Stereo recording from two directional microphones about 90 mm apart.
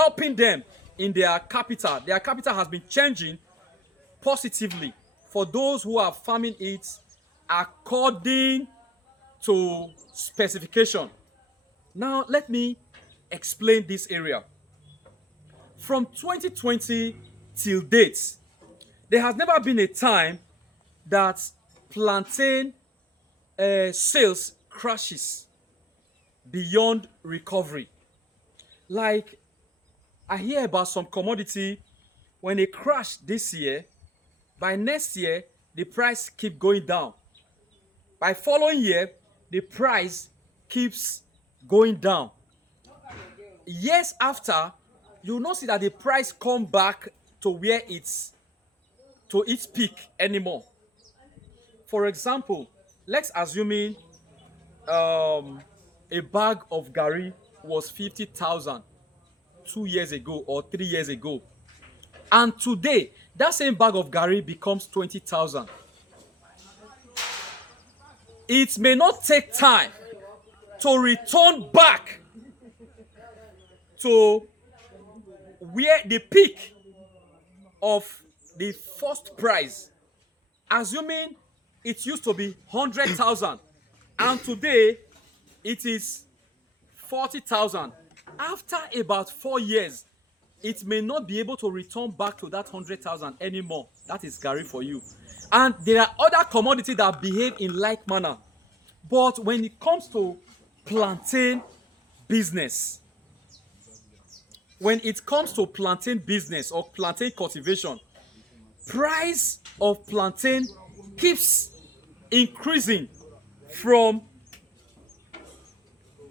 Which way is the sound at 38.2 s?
30° right (ahead or behind).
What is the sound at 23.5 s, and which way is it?
Speech, 35° right (ahead or behind).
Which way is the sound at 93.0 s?
30° right (ahead or behind).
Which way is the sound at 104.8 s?
30° right (ahead or behind).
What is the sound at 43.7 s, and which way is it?
Speech, 35° right (ahead or behind).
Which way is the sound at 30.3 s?
35° right (ahead or behind).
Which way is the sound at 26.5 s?
30° right (ahead or behind).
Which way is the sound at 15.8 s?
30° right (ahead or behind).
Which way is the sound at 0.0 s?
35° right (ahead or behind).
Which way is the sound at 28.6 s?
35° right (ahead or behind).